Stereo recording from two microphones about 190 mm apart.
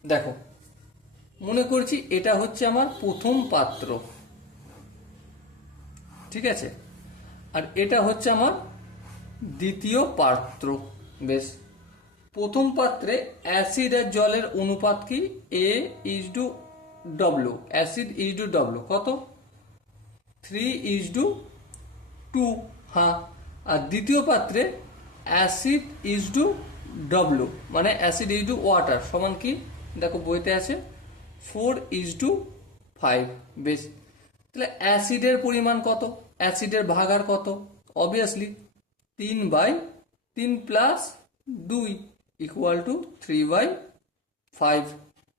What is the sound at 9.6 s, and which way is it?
Speech, 40° left (ahead or behind).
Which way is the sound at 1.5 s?
50° left (ahead or behind).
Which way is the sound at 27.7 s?
45° left (ahead or behind).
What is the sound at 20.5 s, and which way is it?
Speech, 50° left (ahead or behind).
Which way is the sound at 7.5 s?
45° left (ahead or behind).